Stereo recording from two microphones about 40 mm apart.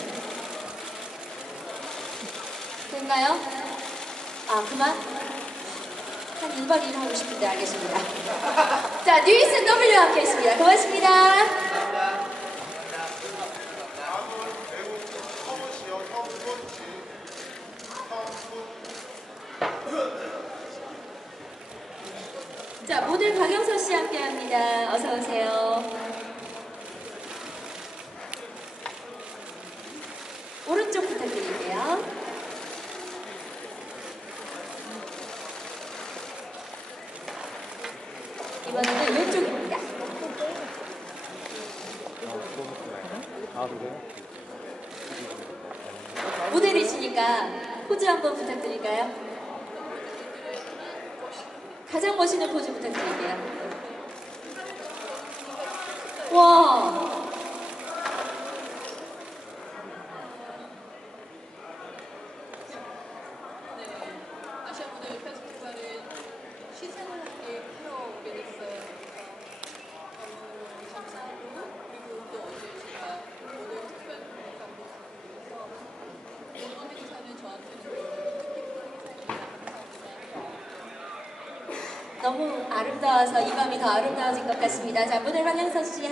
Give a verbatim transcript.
됐나요? 아, 그만? 한 일 박 이 일 하고 싶은데 알겠습니다. 자, 뉴이슨 더블유와 함께 했습니다. 고맙습니다. 감사합니다. 다음은 배우 서문씨요. 서문씨. 자, 모델 박영서 씨 함께 합니다. 어서 오세요. 오른쪽 부탁드릴게요. 이번에는 이쪽입니다. 아, 그래요? 모델이시니까 포즈 한번 부탁드릴까요? 가장 멋있는 포즈 부탁드릴게요. 와! 아시아 모델 페스티벌은 시상을 하게 하러 오게 됐어요. 너무 감사하고, 그리고 또 어제 제가 모델 특별 감독 그래서 이번 행사는 저한테 좀 뜻깊은 행사입니다. 너무 아름다워서 이 밤이 더 아름다워진 것 같습니다. 자, 모델 박영서 씨.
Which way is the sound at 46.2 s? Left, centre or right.
Centre.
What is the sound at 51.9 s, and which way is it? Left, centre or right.
A woman's voice, centre.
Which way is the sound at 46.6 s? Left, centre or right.
Centre.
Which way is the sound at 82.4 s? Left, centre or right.
Centre.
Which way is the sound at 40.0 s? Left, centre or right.
Centre.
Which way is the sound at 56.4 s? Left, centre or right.
Centre.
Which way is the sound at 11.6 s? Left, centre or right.
Centre.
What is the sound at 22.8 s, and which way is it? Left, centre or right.
A woman's voice, centre.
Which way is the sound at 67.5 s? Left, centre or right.
Centre.